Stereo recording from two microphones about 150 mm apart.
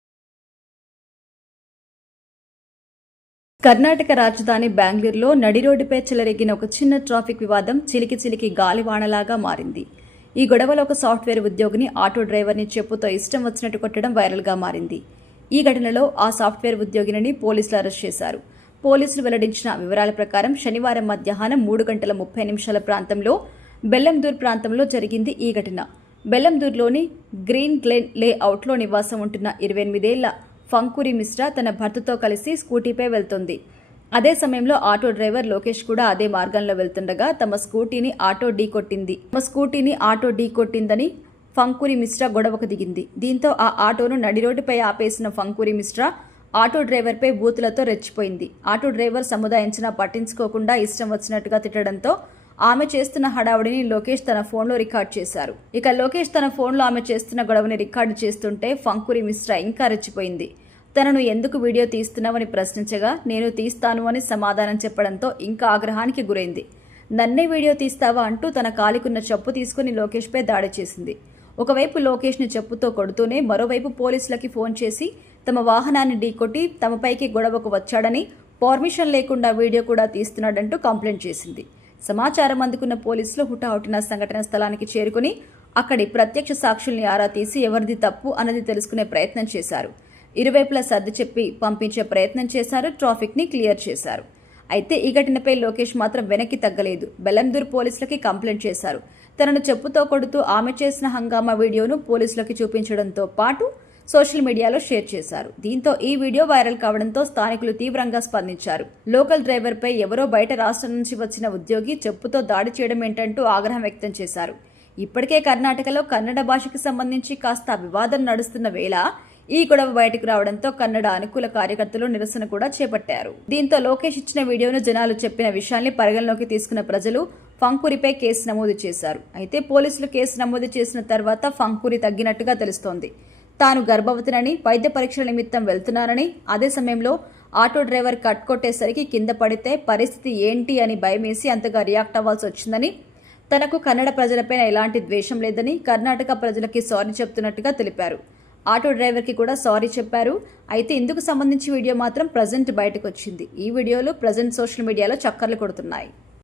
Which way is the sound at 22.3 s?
15° left (ahead or behind).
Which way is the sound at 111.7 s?
15° left (ahead or behind).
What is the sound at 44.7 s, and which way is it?
A woman's voice, 15° left (ahead or behind).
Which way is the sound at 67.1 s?
15° left (ahead or behind).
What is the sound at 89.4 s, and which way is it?
A woman's voice, 15° left (ahead or behind).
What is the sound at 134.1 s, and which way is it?
A woman's voice, 20° left (ahead or behind).